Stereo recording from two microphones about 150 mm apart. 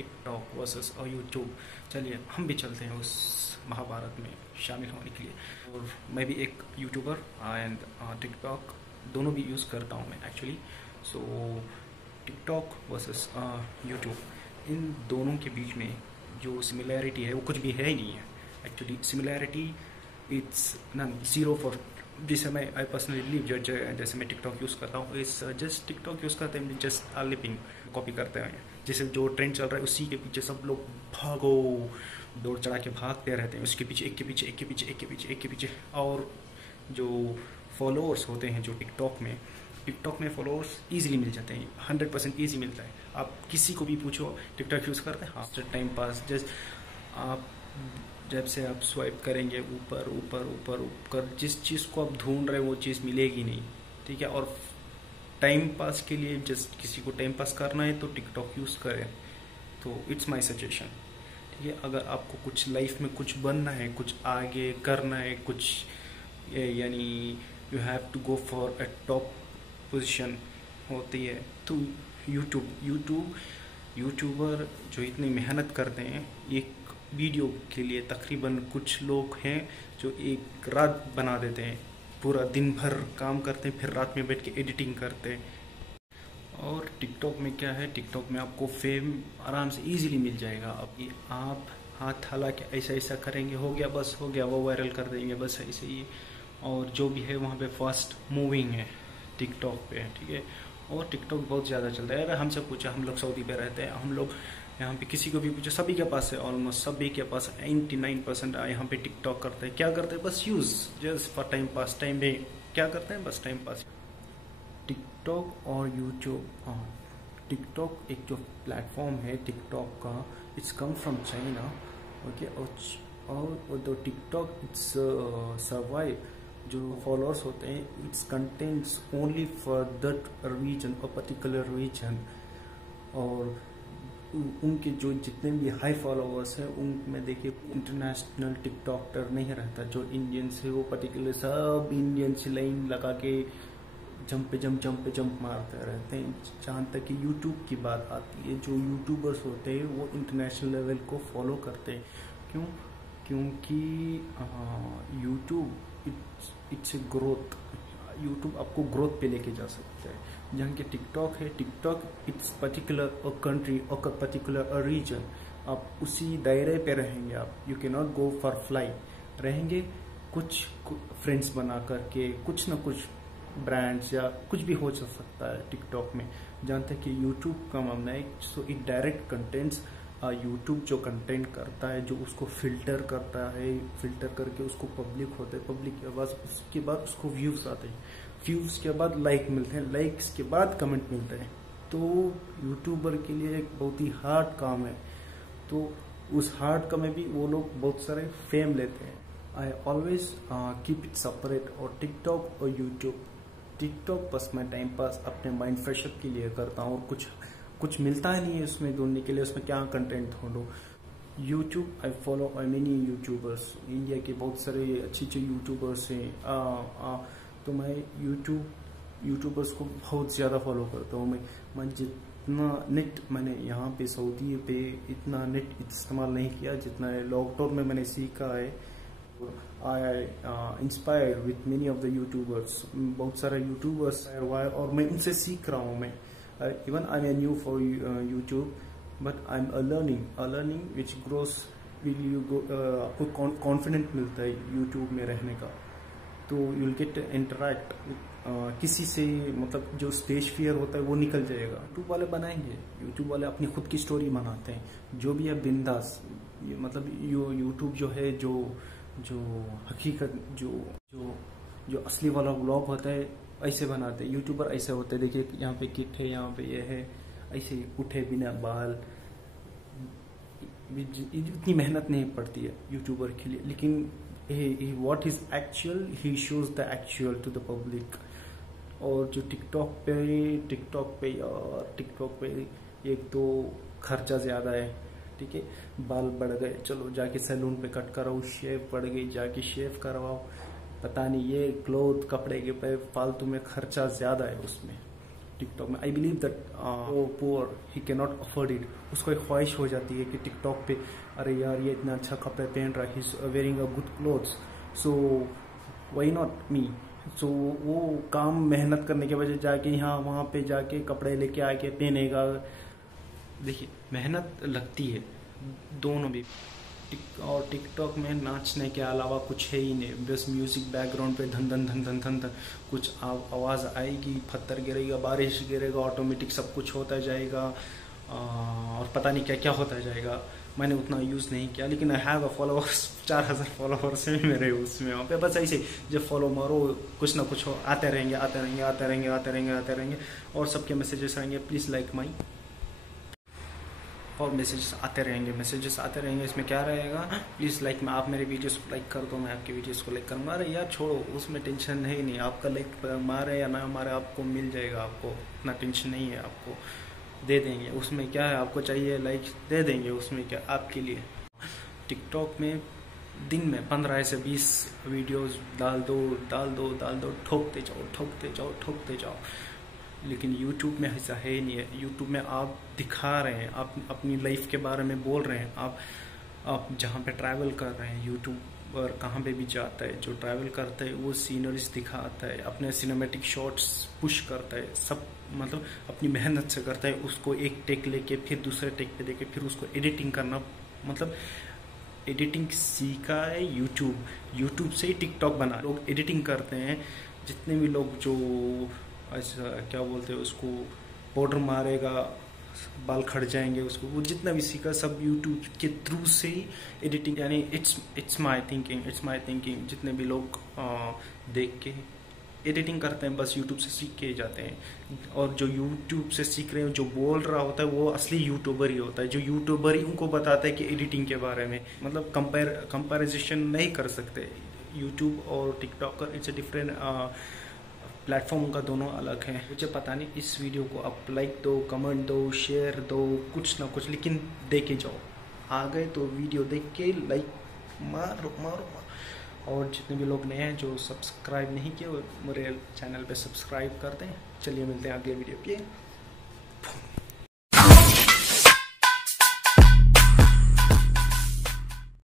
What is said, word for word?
TikTok versus और YouTube. चलिए हम भी चलते हैं उस महाभारत में शामिल होने के लिए। और मैं भी एक यूट्यूबर एंड टिकटॉक दोनों भी यूज़ करता हूँ मैं एक्चुअली। सो टिकटॉक वर्सेस यूट्यूब, इन दोनों के बीच में जो सिमिलैरिटी है वो कुछ भी है ही नहीं है actually. Similarity it's none, zero for जिसे मैं आई पर्सनली बिलीव जो जैसे मैं टिकटॉक यूज़ करता हूँ इस जस्ट टिकटॉक यूज़ करते हैं जस्ट लिपिंग कॉपी करते हैं। जैसे जो ट्रेंड चल रहा है उसी के पीछे सब लोग भागो दौड़ चढ़ा के भागते रहते हैं, उसके पीछे एक के पीछे एक के पीछे एक के पीछे एक के पीछे। और जो फॉलोअर्स होते हैं जो टिकटॉक में टिकटॉक में फॉलोअर्स ईजिली मिल जाते हैं, हंड्रेड परसेंट ईजी मिलता है। आप किसी को भी पूछो टिकटॉक यूज़ करते हैं, आफ्टर टाइम पास जस्ट आप जब से आप स्वाइप करेंगे ऊपर ऊपर ऊपर ऊपर जिस चीज़ को आप ढूंढ रहे हैं वो चीज़ मिलेगी नहीं, ठीक है। और टाइम पास के लिए जस्ट किसी को टाइम पास करना है तो टिकटॉक यूज़ करें, तो इट्स माय सजेशन, ठीक है। अगर आपको कुछ लाइफ में कुछ बनना है, कुछ आगे करना है, कुछ यानी you have to go for a top position होती है तो यूट्यूब यूट्यूब यूट्यूबर जो इतनी मेहनत करते हैं एक वीडियो के लिए, तकरीबन कुछ लोग हैं जो एक रात बना देते हैं, पूरा दिन भर काम करते हैं, फिर रात में बैठ के एडिटिंग करते हैं। और टिकटॉक में क्या है, टिकटॉक में आपको फेम आराम से इजीली मिल जाएगा। अब आप हाथ हला के ऐसा ऐसा करेंगे, हो गया बस हो गया, वो वायरल कर देंगे बस ऐसे ही। और जो भी है वहाँ पे फास्ट मूविंग है टिकटॉक पे, ठीक है। और टिकटॉक बहुत ज़्यादा चलता है। अगर हमसे पूछा, हम लोग सऊदी पे रहते हैं, हम लोग यहाँ पे किसी को भी पूछो सभी के पास है, ऑलमोस्ट सभी के पास निन्यानवे परसेंट यहाँ पे टिकटॉक करते हैं। क्या करते हैं, बस use just for time pass, time में क्या करते हैं, बस टाइम पास। टिकटॉक और यूट्यूब, टिकटॉक एक जो प्लेटफॉर्म है टिकटॉक का, it's come from China, okay. और द टिकटॉक इट्स सर्वाइव, जो फॉलोअर्स होते हैं it's contents only for that reason, a particular reason. और उनके जो जितने भी हाई फॉलोअर्स हैं उनमें देखिए इंटरनेशनल टिकटॉकर नहीं रहता। जो इंडियंस है वो पर्टिकुलर सब इंडियन से लाइन लगा के जंप पे जंप जंप पे जंप मारते रहते हैं। जहाँ तक कि यूट्यूब की बात आती है, जो यूट्यूबर्स होते हैं वो इंटरनेशनल लेवल को फॉलो करते हैं। क्यों? क्योंकि YouTube it's it's a growth, YouTube आपको ग्रोथ पे लेके जा सकता है। जहाँ के टिकटॉक है, TikTok it's particular a country और पर्टिकुलर अ रीजन, आप उसी दायरे पे रहेंगे। आप you can not go for fly, रहेंगे कुछ फ्रेंड्स बना करके, कुछ ना कुछ ब्रांड्स या कुछ भी हो सकता है टिकटॉक में। जहाँ तक कि यूट्यूब का मामला है, so it direct contents, YouTube जो कंटेंट करता है, जो उसको फिल्टर करता है, फिल्टर करके उसको पब्लिक होता है, पब्लिक के बाद उसके बाद उसको व्यूज़ आते हैं, व्यूज़ के बाद लाइक मिलते हैं, लाइक्स के बाद कमेंट मिलते हैं। तो यूट्यूबर के लिए एक बहुत ही हार्ड काम है। तो उस हार्ड काम में भी वो लोग बहुत सारे फेम लेते हैं। I always keep it separate. और टिकटॉक और यूट्यूब, टिकटॉक बस मैं टाइम पास अपने माइंड फ्रेशअप के लिए करता हूँ, और कुछ कुछ मिलता ही नहीं है उसमें ढूंढने के लिए, उसमें क्या कंटेंट ढूंढो। YouTube I follow many YouTubers, India के बहुत सारे अच्छे अच्छे यूट्यूबर्स हैं। तो मैं यूट्यूब यूट्यूबर्स को बहुत ज़्यादा फॉलो करता हूँ। मैं मैं जितना नेट मैंने यहाँ पे सऊदी पे इतना नेट इस्तेमाल नहीं किया जितना लॉकडाउन में मैंने सीखा है। आई inspire with many of the YouTubers, बहुत सारे यूट्यूबर्स और मैं उनसे सीख रहा हूँ मैं। Uh, even I'm a new for uh, YouTube, but I'm a learning, a learning which grows. Will you go? Uh, आपको confident मिलता है YouTube में रहने का, तो you'll get to interact with uh, किसी से, मतलब जो स्टेज फियर होता है वो निकल जाएगा. YouTube वाले बनाएंगे, YouTube वाले अपनी खुद की स्टोरी बनाते हैं, जो भी है बिंदास. मतलब यो YouTube जो है, जो जो हकीकत, जो जो जो असली वाला व्लॉग होता है ऐसे बनाते हैं. यूट्यूबर ऐसे होते हैं, देखिए यहाँ पे किट है, यहाँ पे ये है, ऐसे उठे बिना बाल. इतनी मेहनत नहीं पड़ती है यूट्यूबर के लिए, लेकिन what is actual, he shows the actual to the public. और जो टिकटॉक पे टिकटॉक पे यार टिकटॉक पे एक तो खर्चा ज़्यादा है, ठीक है. बाल बढ़ गए, चलो जाके सैलून पे कट कराओ. शेव बढ़ गई, जाके शेव करवाओ. पता नहीं ये क्लोथ कपड़े के पे फालतू में खर्चा ज़्यादा है उसमें टिकटॉक में. आई बिलीव दैट वो poor he can not afford it. उसको एक ख्वाहिश हो जाती है कि टिकटॉक पे अरे यार ये इतना अच्छा कपड़े पहन रहा है, he is wearing a good clothes, so why not me. सो वो काम मेहनत करने के वजह जाके यहाँ वहाँ पे जाके कपड़े लेके आके पहनेगा. देखिए मेहनत लगती है दोनों भी. टिक और टिकटॉक में नाचने के अलावा कुछ है ही नहीं, बस म्यूजिक बैकग्राउंड पे धन धन धन धन धन धन कुछ आवाज़ आएगी, पत्थर गिरेगा, बारिश गिरेगा, ऑटोमेटिक सब कुछ होता जाएगा, और पता नहीं क्या क्या होता जाएगा. मैंने उतना यूज़ नहीं किया, लेकिन आई हैव अ फॉलोअर्स, चार हज़ार फॉलोअर्स हैं मेरे उसमें वहाँ पे. बस ऐसे जब फॉलो मारो कुछ ना कुछ हो, आते रहेंगे आते रहेंगे आते रहेंगे आते रहेंगे आते रहेंगे और सबके मैसेजेस आएंगे, प्लीज़ लाइक माई, और मैसेजेस आते रहेंगे मैसेजेस आते रहेंगे. इसमें क्या रहेगा, प्लीज़ लाइक मैं, आप मेरे वीडियोस को लाइक कर दो, मैं आपके वीडियोस को लाइक करूँगा. अरे यार छोड़ो, उसमें टेंशन है ही नहीं. आपका लाइक मारे या ना मारे आपको मिल जाएगा, आपको इतना टेंशन नहीं है, आपको दे देंगे. उसमें क्या है, आपको चाहिए लाइक दे देंगे, उसमें क्या आपके लिए. टिकटॉक में दिन में पंद्रह से बीस वीडियोज़ डाल दो डाल दो डाल दो ठोकते जाओ ठोकते जाओ ठोकते जाओ. लेकिन YouTube में ऐसा है ही नहीं है. YouTube में आप दिखा रहे हैं, आप अपनी लाइफ के बारे में बोल रहे हैं, आप आप जहाँ पे ट्रैवल कर रहे हैं, यूट्यूबर कहाँ पे भी जाता है, जो ट्रैवल करता है वो सीनरीज दिखाता है, अपने सिनेमैटिक शॉट्स पुश करता है, सब मतलब अपनी मेहनत से करता है. उसको एक टेक लेके फिर दूसरे टेक पे देके फिर उसको एडिटिंग करना, मतलब एडिटिंग सीखा है यूट्यूब. यूट्यूब से ही टिकटॉक बना लोग एडिटिंग करते हैं. जितने भी लोग जो ऐसा क्या बोलते हैं उसको, पाउडर मारेगा बाल खड़ जाएंगे, उसको वो जितना भी सीखा सब यूट्यूब के थ्रू से ही एडिटिंग. यानी it's it's my thinking it's my thinking जितने भी लोग आ, देख के एडिटिंग करते हैं बस यूट्यूब से सीख के जाते हैं. और जो यूट्यूब से सीख रहे हैं, जो बोल रहा होता है वो असली यूट्यूबर ही होता है. जो यूट्यूबर ही उनको बताता है कि एडिटिंग के बारे में, मतलब कंपेयर कंपेरिजन नहीं कर सकते. यूट्यूब और टिकटॉक का इट्स अ डिफरेंट प्लेटफॉर्म का, दोनों अलग हैं. मुझे पता नहीं, इस वीडियो को आप लाइक दो, कमेंट दो, शेयर दो, कुछ ना कुछ, लेकिन देखे जाओ. आ गए तो वीडियो देख के लाइक मारो मारो मारो. और जितने भी लोग नए हैं जो सब्सक्राइब नहीं किए वो मेरे चैनल पे सब्सक्राइब कर दें. चलिए मिलते हैं अगले वीडियो पे.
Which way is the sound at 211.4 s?
10° right (ahead or behind).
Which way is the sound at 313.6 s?
10° right (ahead or behind).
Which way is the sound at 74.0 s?
5° right (ahead or behind).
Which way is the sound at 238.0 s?
20° right (ahead or behind).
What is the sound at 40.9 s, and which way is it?
Speech, 10° right (ahead or behind).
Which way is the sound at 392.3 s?
10° right (ahead or behind).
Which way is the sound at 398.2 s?
Centre (ahead or behind).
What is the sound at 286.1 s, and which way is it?
Speech, 15° right (ahead or behind).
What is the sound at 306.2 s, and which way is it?
Speech, 10° right (ahead or behind).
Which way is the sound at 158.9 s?
10° right (ahead or behind).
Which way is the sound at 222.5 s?
20° right (ahead or behind).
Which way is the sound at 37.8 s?
10° right (ahead or behind).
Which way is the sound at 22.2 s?
10° right (ahead or behind).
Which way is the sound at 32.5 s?
10° right (ahead or behind).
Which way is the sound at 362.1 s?
10° right (ahead or behind).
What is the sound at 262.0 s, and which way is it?
Speech, 15° right (ahead or behind).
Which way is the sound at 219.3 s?
20° right (ahead or behind).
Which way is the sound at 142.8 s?
10° right (ahead or behind).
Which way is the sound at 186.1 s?
15° right (ahead or behind).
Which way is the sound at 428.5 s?
10° right (ahead or behind).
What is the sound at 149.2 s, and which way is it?
Speech, 15° right (ahead or behind).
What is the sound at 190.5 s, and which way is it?
Speech, 15° right (ahead or behind).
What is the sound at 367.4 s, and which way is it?
Speech, 10° right (ahead or behind).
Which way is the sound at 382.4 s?
10° right (ahead or behind).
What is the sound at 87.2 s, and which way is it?
Speech, 10° right (ahead or behind).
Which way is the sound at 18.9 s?
10° right (ahead or behind).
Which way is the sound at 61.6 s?
10° right (ahead or behind).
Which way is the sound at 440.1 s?
10° right (ahead or behind).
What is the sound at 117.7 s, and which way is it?
A man's voice, 10° right (ahead or behind).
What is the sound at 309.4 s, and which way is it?
A man's voice, 15° right (ahead or behind).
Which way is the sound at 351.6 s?
10° right (ahead or behind).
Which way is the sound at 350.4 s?
10° right (ahead or behind).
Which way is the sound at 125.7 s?
15° right (ahead or behind).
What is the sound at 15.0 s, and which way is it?
Speech, 10° right (ahead or behind).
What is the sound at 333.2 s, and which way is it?
A man's voice, 5° right (ahead or behind).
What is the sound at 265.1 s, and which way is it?
Speech, 20° left (ahead or behind).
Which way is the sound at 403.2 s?
5° right (ahead or behind).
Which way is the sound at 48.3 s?
15° right (ahead or behind).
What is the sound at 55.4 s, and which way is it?
Speech, 10° right (ahead or behind).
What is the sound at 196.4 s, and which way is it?
Speech, 10° right (ahead or behind).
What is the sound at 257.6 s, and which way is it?
A man's voice, 10° right (ahead or behind).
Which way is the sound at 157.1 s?
10° right (ahead or behind).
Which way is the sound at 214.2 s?
20° right (ahead or behind).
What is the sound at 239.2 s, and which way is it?
A man's voice, 20° right (ahead or behind).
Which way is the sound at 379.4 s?
10° right (ahead or behind).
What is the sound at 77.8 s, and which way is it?
Speech, 5° right (ahead or behind).